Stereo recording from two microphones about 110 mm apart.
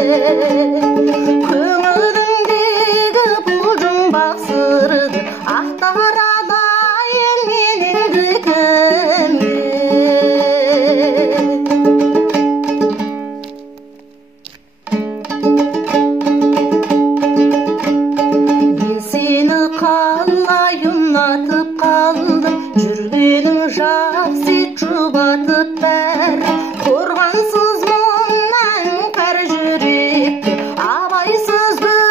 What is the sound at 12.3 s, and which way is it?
Music, 10° right (ahead or behind).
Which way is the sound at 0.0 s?
25° left (ahead or behind).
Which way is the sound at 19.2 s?
20° left (ahead or behind).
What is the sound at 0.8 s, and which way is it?
Music, 5° left (ahead or behind).